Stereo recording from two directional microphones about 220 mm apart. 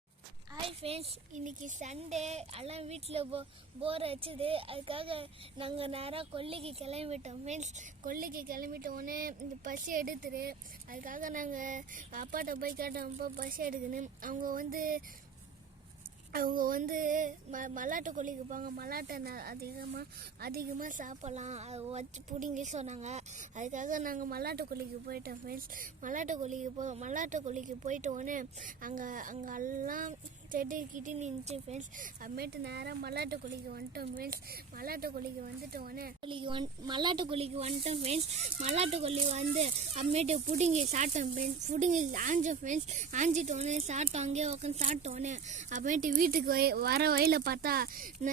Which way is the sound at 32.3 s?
45° right (ahead or behind).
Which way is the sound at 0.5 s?
25° right (ahead or behind).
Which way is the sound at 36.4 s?
20° right (ahead or behind).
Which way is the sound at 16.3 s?
40° right (ahead or behind).